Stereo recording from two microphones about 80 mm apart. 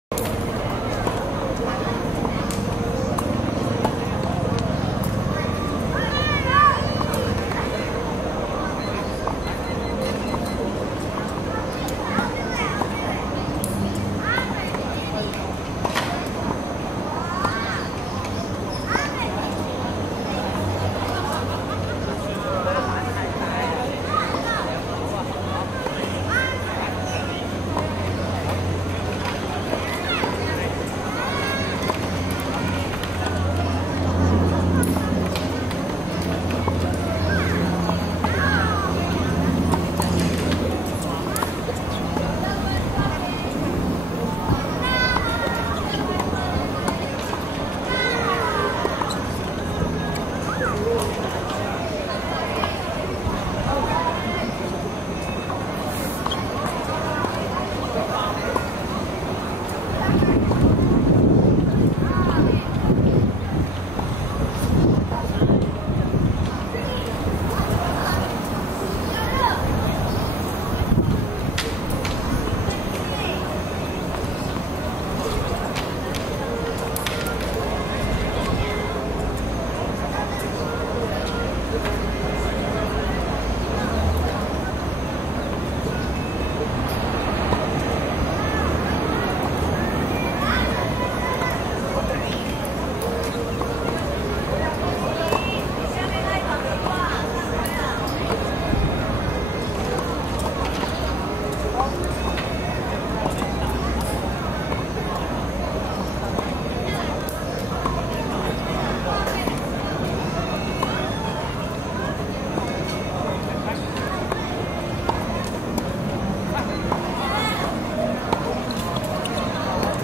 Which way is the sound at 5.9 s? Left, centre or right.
Right.